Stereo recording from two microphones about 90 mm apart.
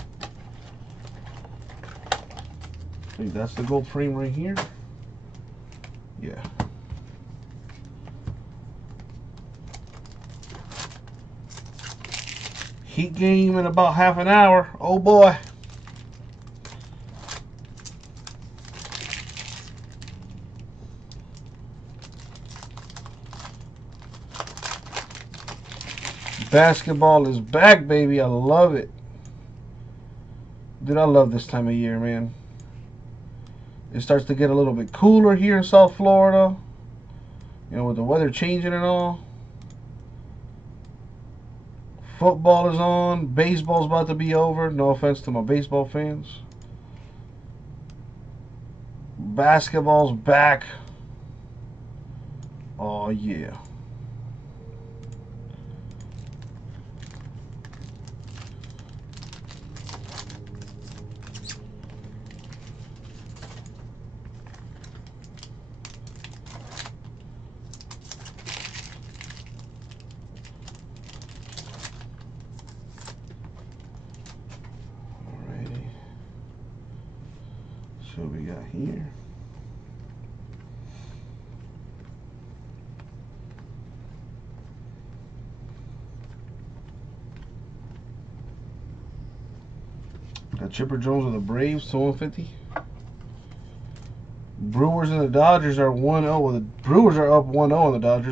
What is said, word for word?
I think that's the gold frame right here. Yeah. Heat game in about half an hour. Oh boy. Basketball is back, baby. I love it. Dude, I love this time of year, man. It starts to get a little bit cooler here in South Florida. You know, with the weather changing and all. Football is on. Baseball's about to be over. No offense to my baseball fans. Basketball's back. Oh, yeah. So we got here. Got Chipper Jones of the Braves to one fifty. Brewers and the Dodgers are one oh. Well, the Brewers are up one oh on the Dodgers.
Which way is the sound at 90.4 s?
5° left (ahead or behind).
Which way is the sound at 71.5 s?
Centre (ahead or behind).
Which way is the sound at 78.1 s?
Centre (ahead or behind).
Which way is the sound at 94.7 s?
5° left (ahead or behind).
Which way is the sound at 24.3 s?
5° right (ahead or behind).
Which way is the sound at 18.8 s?
5° right (ahead or behind).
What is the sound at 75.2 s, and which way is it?
Vehicle, 5° left (ahead or behind).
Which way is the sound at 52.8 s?
15° left (ahead or behind).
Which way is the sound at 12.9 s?
5° left (ahead or behind).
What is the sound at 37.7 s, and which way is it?
Speech, 15° left (ahead or behind).